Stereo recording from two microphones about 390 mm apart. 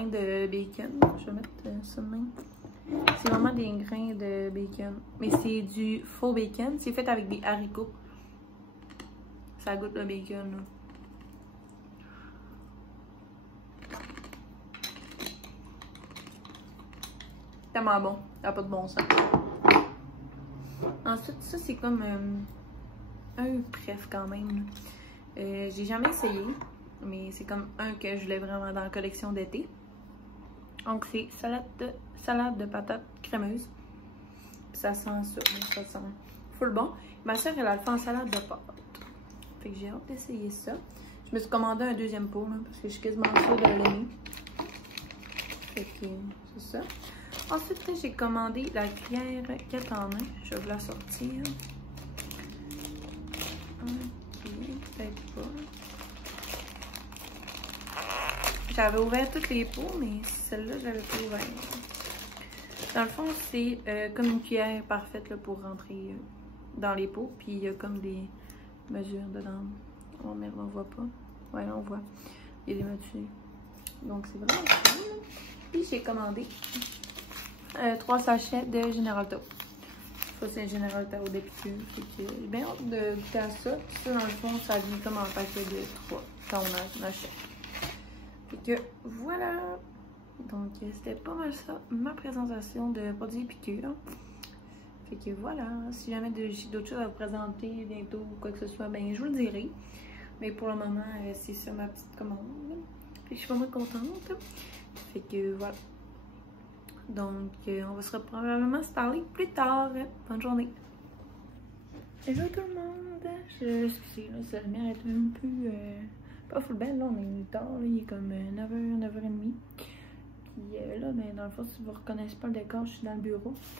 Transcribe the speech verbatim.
de bacon. Je vais mettre ça de même. C'est vraiment des grains de bacon. Mais c'est du faux bacon. C'est fait avec des haricots. Ça goûte le bacon. Là. Tellement bon. Ça n'a pas de bon sens. Ensuite, ça c'est comme euh, un bref quand même. Euh, J'ai jamais essayé. Mais c'est comme un que je voulais vraiment dans la collection d'été. Donc c'est salade de, salade de patates crémeuse. Puis ça sent ça. Ça sent full bon. Ma soeur elle a le fait en salade de pâtes. Fait que j'ai hâte d'essayer ça. Je me suis commandé un deuxième pot là, parce que je suis quasiment sûre de l'aimer. Fait que c'est ça. Ensuite j'ai commandé la cuillère quatre en un. Je vais vous la sortir. Ok, peut-être pas. J'avais ouvert toutes les pots, mais celle-là, je l'avais pas ouvert. Dans le fond, c'est euh, comme une cuillère parfaite là, pour rentrer euh, dans les pots. Puis il y a comme des mesures dedans. Oh merde, on voit pas. Ouais, on voit. Il y a des mesures. Donc c'est vraiment cool. Puis j'ai commandé euh, trois sachets de General Tao. Ça, c'est un General Tao d'habitude. J'ai bien hâte de goûter à ça. Puis ça, dans le fond, ça vient comme en paquet de trois quand on achète. Fait que voilà, donc c'était pas mal ça, ma présentation de produits Épicure. Fait que voilà, si jamais j'ai d'autres choses à vous présenter bientôt ou quoi que ce soit, ben je vous le dirai. Mais pour le moment, c'est ça ma petite commande. Fait que je suis vraiment contente. Fait que voilà. Donc on va se probablement se parler plus tard. Bonne journée. Hello tout le monde. Je excusez, là, sa lumière est un peu... Euh... pas full belle, là, on est tard, là, il est comme neuf heures, neuf heures trente. Puis euh, là, ben, dans le fond, si vous ne reconnaissez pas le décor, je suis dans le bureau.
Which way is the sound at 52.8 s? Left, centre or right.
Centre.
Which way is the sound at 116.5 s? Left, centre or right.
Centre.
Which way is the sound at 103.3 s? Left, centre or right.
Centre.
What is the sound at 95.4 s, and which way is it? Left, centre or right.
Speech, centre.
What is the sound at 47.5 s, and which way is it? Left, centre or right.
Speech, centre.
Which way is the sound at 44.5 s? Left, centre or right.
Right.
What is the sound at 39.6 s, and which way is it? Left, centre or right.
A woman's voice, centre.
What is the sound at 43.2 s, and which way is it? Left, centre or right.
Speech, right.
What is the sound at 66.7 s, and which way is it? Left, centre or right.
Speech, centre.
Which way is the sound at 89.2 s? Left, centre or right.
Centre.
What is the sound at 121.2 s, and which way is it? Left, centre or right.
A woman's voice, centre.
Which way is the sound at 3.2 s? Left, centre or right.
Centre.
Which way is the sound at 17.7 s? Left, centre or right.
Centre.